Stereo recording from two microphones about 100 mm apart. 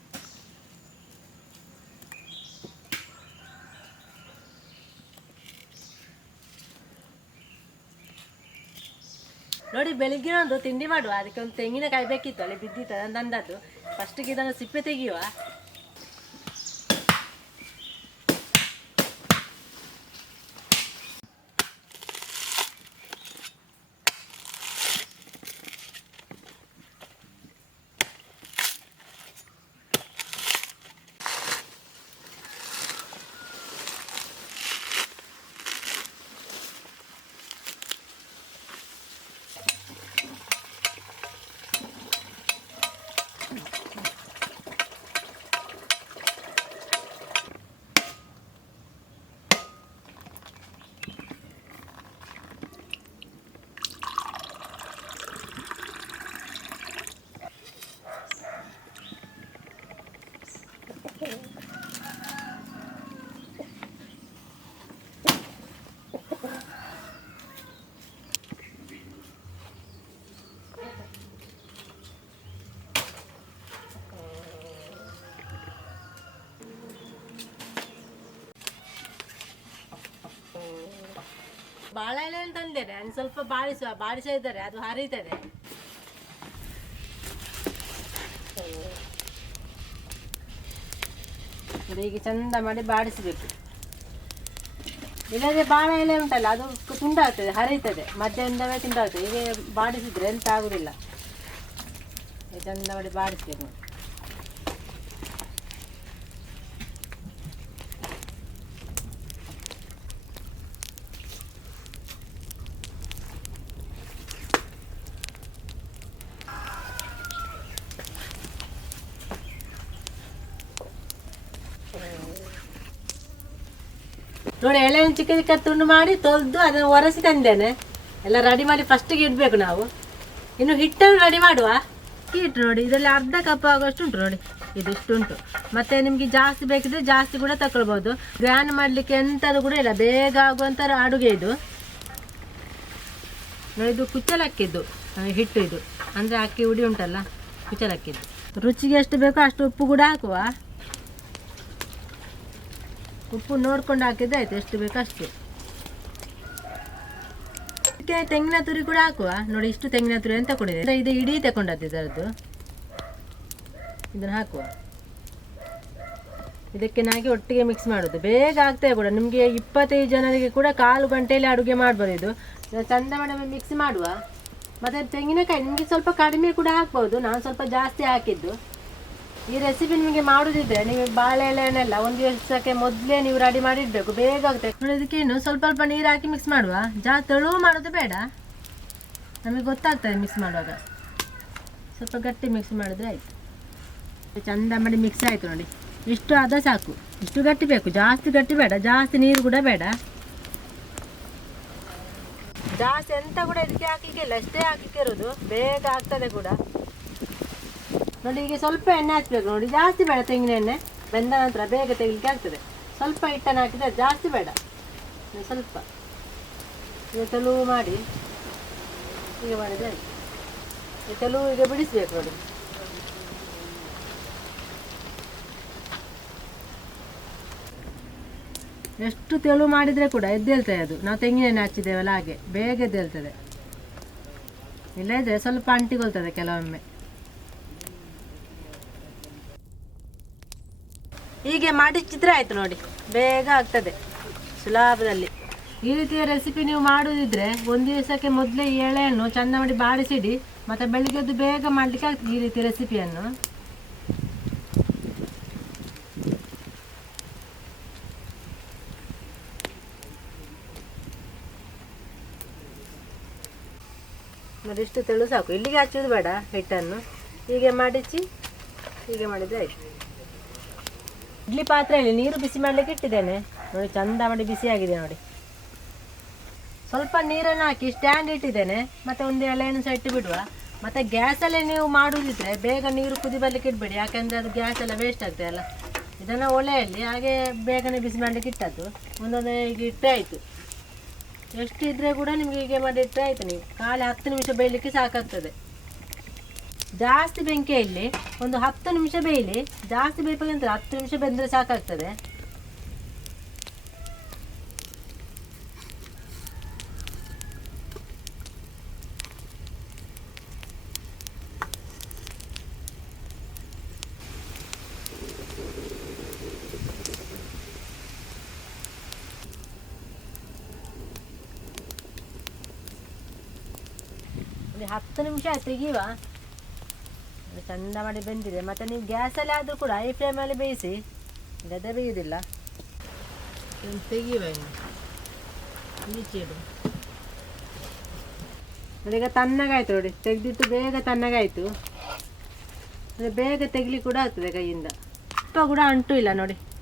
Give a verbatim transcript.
ನೋಡಿ ಬೆಳಿಗ್ಗೆ ಒಂದು ತಿಂಡಿ ಮಾಡುವ. ಅದಕ್ಕೆ ಒಂದು ತೆಂಗಿನಕಾಯಿ ಬೇಕಿತ್ತು, ಅಲ್ಲಿ ಬಿದ್ದಿತ್ತು, ಅದನ್ನು ತಂದದ್ದು. ಫಸ್ಟಿಗೆ ಇದನ್ನು ಸಿಪ್ಪೆ ತೆಗೆಯುವ. ಬಾಳೆ ಎಲೆ ತಂದೇನೆ, ಅದು ಸ್ವಲ್ಪ ಬಾಳಿಸುವ ಬಾಳಿಸ ಇದ್ದಾರೆ, ಅದು ಹರಿತದೆ. ಹೀಗೆ ಚಂದ ಮಾಡಿ ಬಾಡಿಸಬೇಕು. ಇಲ್ಲದೆ ಬಾಳೆ ಎಲೆ ಉಂಟಲ್ಲ, ಅದು ತುಂಡಾಗ್ತದೆ, ಹರಿತದೆ, ಮಧ್ಯಾಹ್ನವೇ ತುಂಡಾಗ್ತದೆ. ಹೀಗೆ ಬಾಡಿಸಿದ್ರೆ ಎಂತ ಆಗುದಿಲ್ಲ. ಚಂದ ಮಾಡಿ ಬಾಡಿಸ್ಬೇಕು. ನೋಡಿ ಎಲೆಯನ್ನು ಚಿಕ್ಕ ಚಿಕ್ಕ ತುಂಡು ಮಾಡಿ ತೊಳೆದು ಅದನ್ನು ಒರೆಸಿ ತಂದೇನೆ. ಎಲ್ಲ ರೆಡಿ ಮಾಡಿ ಫಸ್ಟಿಗೆ ಇಡಬೇಕು ನಾವು. ಇನ್ನು ಹಿಟ್ಟನ್ನು ರೆಡಿ ಮಾಡುವ. ಹಿಟ್ಟು ನೋಡಿ ಇದರಲ್ಲಿ ಅರ್ಧ ಕಪ್ ಆಗೋಷ್ಟು ಉಂಟು. ನೋಡಿ ಇದಿಷ್ಟು ಉಂಟು. ಮತ್ತು ನಿಮಗೆ ಜಾಸ್ತಿ ಬೇಕಿದ್ರೆ ಜಾಸ್ತಿ ಕೂಡ ತಗೊಳ್ಬೋದು. ಗ್ರ್ಯಾಂಡ್ ಮಾಡಲಿಕ್ಕೆ ಎಂಥದ್ದು ಕೂಡ ಇಲ್ಲ, ಬೇಗ ಆಗುವಂಥ ಅಡುಗೆ ಇದು. ನೋಡಿ ಇದು ಕುಚ್ಚಲಕ್ಕಿದ್ದು ಹಿಟ್ಟು, ಇದು ಅಂದರೆ ಅಕ್ಕಿ ಹುಡಿ ಉಂಟಲ್ಲ, ಕುಚ್ಚಲಕ್ಕಿದ್ದು. ರುಚಿಗೆ ಎಷ್ಟು ಬೇಕೋ ಅಷ್ಟು ಉಪ್ಪು ಕೂಡ ಹಾಕುವ. ಉಪ್ಪು ನೋಡ್ಕೊಂಡು ಹಾಕಿದ್ರೆ ಆಯ್ತು, ಎಷ್ಟು ಬೇಕು ಅಷ್ಟೇ. ಇದಕ್ಕೆ ತೆಂಗಿನ ತುರಿ ಕೂಡ ಹಾಕುವ. ನೋಡಿ ಇಷ್ಟು ತೆಂಗಿನ ತುರಿ ಅಂತ ಕೊಡಿದೆ, ಇದು ಇಡೀ ತಗೊಂಡದ್ದು ಇದರದ್ದು. ಇದನ್ನು ಹಾಕುವ. ಇದಕ್ಕೆ ನಾಗಿ ಒಟ್ಟಿಗೆ ಮಿಕ್ಸ್ ಮಾಡೋದು. ಬೇಗ ಆಗ್ತದೆ ಕೂಡ. ನಿಮಗೆ ಇಪ್ಪತ್ತೈದು ಜನರಿಗೆ ಕೂಡ ಕಾಲು ಗಂಟೆಯಲ್ಲಿ ಅಡುಗೆ ಮಾಡ್ಬೋದು ಇದು. ಚಂದ ಮಾಡಿ ಮಿಕ್ಸ್ ಮಾಡುವ. ಮತ್ತು ತೆಂಗಿನಕಾಯಿ ನಿಮಗೆ ಸ್ವಲ್ಪ ಕಡಿಮೆ ಕೂಡ ಹಾಕ್ಬೋದು, ನಾನು ಸ್ವಲ್ಪ ಜಾಸ್ತಿ ಹಾಕಿದ್ದು. ಈ ರೆಸಿಪಿ ನಿಮಗೆ ಮಾಡೋದಿದ್ರೆ ನೀವು ಬಾಳೆ ಎಲೆಯನ್ನೆಲ್ಲ ಒಂದು ದಿವಸಕ್ಕೆ ಮೊದಲೇ ನೀವು ರೆಡಿ ಮಾಡಿ ಇಡಬೇಕು, ಬೇಗ ಆಗುತ್ತೆ. ನೋಡಿ ಇದಕ್ಕೇನು ಸ್ವಲ್ಪ ಸ್ವಲ್ಪ ನೀರು ಹಾಕಿ ಮಿಕ್ಸ್ ಮಾಡುವ. ಜಾಸ್ತಿ ತೆಳು ಮಾಡೋದು ಬೇಡ. ನಮಗೆ ಗೊತ್ತಾಗ್ತದೆ ಮಿಕ್ಸ್ ಮಾಡುವಾಗ. ಸ್ವಲ್ಪ ಗಟ್ಟಿ ಮಿಕ್ಸ್ ಮಾಡಿದ್ರೆ ಆಯಿತು. ಚಂದ ಮಾಡಿ ಮಿಕ್ಸ್ ಆಯಿತು ನೋಡಿ. ಇಷ್ಟು ಅದ ಸಾಕು. ಇಷ್ಟು ಗಟ್ಟಿ ಬೇಕು, ಜಾಸ್ತಿ ಗಟ್ಟಿ ಬೇಡ, ಜಾಸ್ತಿ ನೀರು ಕೂಡ ಬೇಡ. ಜಾಸ್ತಿ ಎಂತ ಕೂಡ ಇದಕ್ಕೆ ಹಾಕಲಿಕ್ಕೆ ಇಲ್ಲ, ಅಷ್ಟೇ ಹಾಕಲಿಕ್ಕೆ ಇರೋದು. ಬೇಗ ಆಗ್ತದೆ ಕೂಡ ನೋಡಿ. ಈಗ ಸ್ವಲ್ಪ ಎಣ್ಣೆ ಹಾಕ್ಬೇಕು ನೋಡಿ, ಜಾಸ್ತಿ ಬೇಡ. ತೆಂಗಿನ ಎಣ್ಣೆ ಬೆಂದ ನಂತರ ಬೇಗ ತೆಗಿಲಿಕ್ಕೆ ಆಗ್ತದೆ. ಸ್ವಲ್ಪ ಹಿಟ್ಟನ್ನು ಹಾಕಿದ್ರೆ ಜಾಸ್ತಿ ಬೇಡ, ಸ್ವಲ್ಪ. ಈಗ ತೆಲುವು ಮಾಡಿ ಈಗ ಮಾಡಿದ್ರೆ ಈ ತೆಲುವು ಈಗ ಬಿಡಿಸ್ಬೇಕು ನೋಡಿ. ಎಷ್ಟು ತೆಳು ಮಾಡಿದರೆ ಕೂಡ ಎದ್ದೇಳ್ತದೆ ಅದು. ನಾವು ತೆಂಗಿನ ಎಣ್ಣೆ ಹಚ್ಚಿದ್ದೇವಲ್ಲ ಹಾಗೆ ಬೇಗ ಎದ್ದೇಳ್ತದೆ. ಇಲ್ಲದಿದ್ದರೆ ಸ್ವಲ್ಪ ಅಂಟಿಕೊಳ್ತದೆ ಕೆಲವೊಮ್ಮೆ. ಹೀಗೆ ಮಾಡಿಚ್ಚಿದ್ರೆ ಆಯಿತು ನೋಡಿ, ಬೇಗ ಆಗ್ತದೆ ಸುಲಭದಲ್ಲಿ. ಈ ರೀತಿಯ ರೆಸಿಪಿ ನೀವು ಮಾಡೋದಿದ್ರೆ ಒಂದು ದಿವಸಕ್ಕೆ ಮೊದಲೇ ಈ ಎಳೆಯನ್ನು ಚೆಂದ ಮಾಡಿ ಬಾಡಿಸಿಡಿ, ಮತ್ತು ಬೆಳಿಗ್ಗೆದ್ದು ಬೇಗ ಮಾಡಲಿಕ್ಕೆ ಆಗ್ತದೆ ಈ ರೀತಿ ರೆಸಿಪಿಯನ್ನು. ನೋಡಿ ಇಷ್ಟು ತೆಳು ಸಾಕು, ಇಲ್ಲಿಗೆ ಹಚ್ಚೋದು ಬೇಡ ಹಿಟ್ಟನ್ನು. ಹೀಗೆ ಮಾಡಿಚ್ಚಿ ಹೀಗೆ ಮಾಡಿದರೆ ಆಯಿತು. ಇಡ್ಲಿ ಪಾತ್ರೆಯಲ್ಲಿ ನೀರು ಬಿಸಿ ಮಾಡಲಿಕ್ಕೆ ಇಟ್ಟಿದ್ದೇನೆ ನೋಡಿ. ಚಂದ ಮಾಡಿ ಬಿಸಿಯಾಗಿದೆ ನೋಡಿ. ಸ್ವಲ್ಪ ನೀರನ್ನು ಹಾಕಿ ಸ್ಟ್ಯಾಂಡ್ ಇಟ್ಟಿದ್ದೇನೆ, ಮತ್ತು ಒಂದು ಎಲೆಯನ್ನು ಸಹ ಇಟ್ಟು ಬಿಡುವ. ಮತ್ತು ಗ್ಯಾಸಲ್ಲೇ ನೀವು ಮಾಡುವುದಿದ್ರೆ ಬೇಗ ನೀರು ಕುದಿ ಬರಲಿಕ್ಕೆ ಇಡಬೇಡಿ, ಯಾಕೆಂದರೆ ಅದು ಗ್ಯಾಸ್ ಎಲ್ಲ ವೇಸ್ಟ್ ಆಗ್ತದೆ ಅಲ್ಲ. ಇದನ್ನು ಒಲೆಯಲ್ಲಿ ಹಾಗೆ ಬೇಗನೆ ಬಿಸಿ ಮಾಡಲಿಕ್ಕೆ ಇಟ್ಟದ್ದು. ಒಂದೊಂದೇ ಈಗ ಇಟ್ಟರೆ ಆಯಿತು. ಎಷ್ಟು ಇದ್ದರೆ ಕೂಡ ನಿಮಗೆ ಹೀಗೆ ಮಾಡಿ ಇಟ್ಟರೆ ಆಯಿತು. ನೀವು ಖಾಲಿ ಹತ್ತು ನಿಮಿಷ ಬೇಯಲಿಕ್ಕೆ ಸಾಕಾಗ್ತದೆ. ಜಾಸ್ತಿ ಬೆಂಕಿಯಲ್ಲಿ ಒಂದು ಹತ್ತು ನಿಮಿಷ ಬೇಯಲಿ. ಜಾಸ್ತಿ ಬೇಯಬೇಕಂತ ಹತ್ತು ನಿಮಿಷ ಬೆಂದರೆ ಸಾಕಾಗ್ತದೆ. ಹತ್ತು ನಿಮಿಷ ಆಯ್ತು, ತೆಗೀವ. ಚಂದ ಮಾಡಿ ಬೆಂದಿದೆ. ಮತ್ತು ನೀವು ಗ್ಯಾಸಲ್ಲಿ ಆದರೂ ಕೂಡ ಹೈ ಫ್ಲೇಮಲ್ಲಿ ಬೇಯಿಸಿ, ಗದೆ ಬೇಯುವುದಿಲ್ಲ. ತೆಗೀವ ಇನ್ನು ಈಚೆಡು ನೋಡಿ. ಈಗ ತಣ್ಣಗಾಯ್ತು ನೋಡಿ, ತೆಗೆದಿಟ್ಟು ಬೇಗ ತಣ್ಣಗಾಯ್ತು. ಬೇಗ ತೆಗಿಲಿಕ್ಕೆ ಕೂಡ ಆಗ್ತದೆ ಕೈಯಿಂದ. ಸ್ವಲ್ಪ ಕೂಡ ಅಂಟು ಇಲ್ಲ ನೋಡಿ.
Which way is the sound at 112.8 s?
Centre (ahead or behind).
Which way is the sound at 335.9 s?
Centre (ahead or behind).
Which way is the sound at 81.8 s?
Centre (ahead or behind).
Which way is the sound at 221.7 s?
5° left (ahead or behind).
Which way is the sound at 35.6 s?
Centre (ahead or behind).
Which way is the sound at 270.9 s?
Centre (ahead or behind).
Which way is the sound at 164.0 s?
5° left (ahead or behind).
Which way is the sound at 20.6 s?
45° left (ahead or behind).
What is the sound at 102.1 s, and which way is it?
Speech, centre (ahead or behind).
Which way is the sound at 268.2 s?
5° left (ahead or behind).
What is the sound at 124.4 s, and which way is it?
Speech, 5° left (ahead or behind).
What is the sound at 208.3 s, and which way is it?
Speech, 5° left (ahead or behind).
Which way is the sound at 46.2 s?
10° left (ahead or behind).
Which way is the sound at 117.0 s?
Centre (ahead or behind).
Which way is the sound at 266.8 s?
5° left (ahead or behind).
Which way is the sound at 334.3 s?
Centre (ahead or behind).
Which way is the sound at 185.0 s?
10° left (ahead or behind).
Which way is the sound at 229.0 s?
10° left (ahead or behind).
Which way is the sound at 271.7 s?
10° left (ahead or behind).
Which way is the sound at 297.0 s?
10° left (ahead or behind).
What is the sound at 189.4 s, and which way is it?
Speech, 10° left (ahead or behind).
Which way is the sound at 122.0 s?
Centre (ahead or behind).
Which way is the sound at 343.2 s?
5° left (ahead or behind).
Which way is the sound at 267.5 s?
15° left (ahead or behind).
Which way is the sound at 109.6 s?
Centre (ahead or behind).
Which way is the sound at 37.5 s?
5° right (ahead or behind).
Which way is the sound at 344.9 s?
5° left (ahead or behind).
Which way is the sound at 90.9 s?
Centre (ahead or behind).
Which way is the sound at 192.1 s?
5° left (ahead or behind).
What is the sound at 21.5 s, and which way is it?
Crushing, 5° left (ahead or behind).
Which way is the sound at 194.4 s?
5° left (ahead or behind).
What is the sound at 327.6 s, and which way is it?
Speech, 15° left (ahead or behind).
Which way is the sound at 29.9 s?
Centre (ahead or behind).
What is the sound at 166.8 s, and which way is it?
Speech, 5° left (ahead or behind).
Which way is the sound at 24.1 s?
5° left (ahead or behind).